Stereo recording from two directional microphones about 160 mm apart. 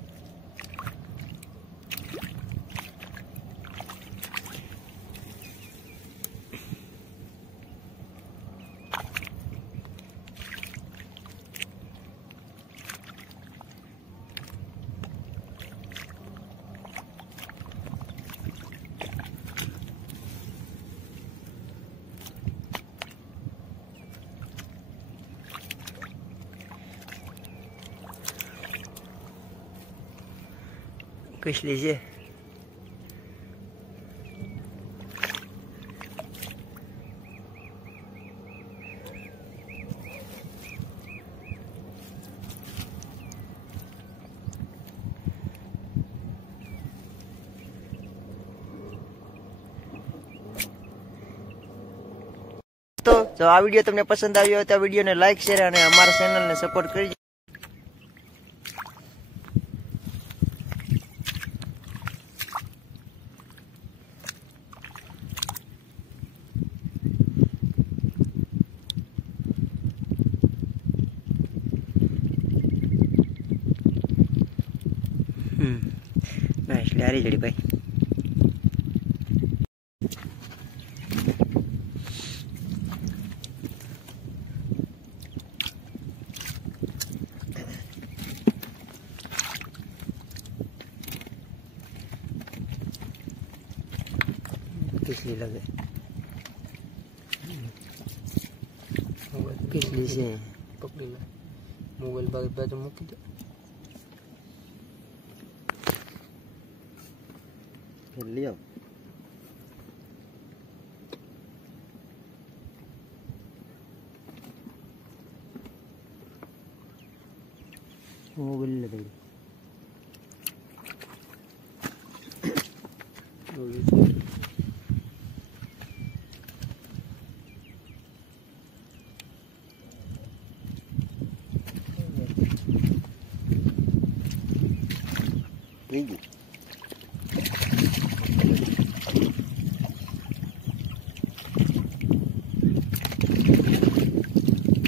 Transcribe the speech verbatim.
Кыш лезе. તો જો આ વિડિયો તમને પસંદ આવ્યો હોય તો આ વિડિયોને લાઈક શેર અને અમારા ચેનલને સપોર્ટ કરજો. Nice, lari jadi baik. Kisli lagi. Kisli sih. Pokoknya mobile bagi baju mungkin tu. Lihat. Mobil lagi. Mobil. Ini.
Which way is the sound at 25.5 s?
5° right (ahead or behind).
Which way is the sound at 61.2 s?
Centre (ahead or behind).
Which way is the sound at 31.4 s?
15° left (ahead or behind).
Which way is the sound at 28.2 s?
45° left (ahead or behind).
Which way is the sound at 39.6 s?
55° left (ahead or behind).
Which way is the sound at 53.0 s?
Centre (ahead or behind).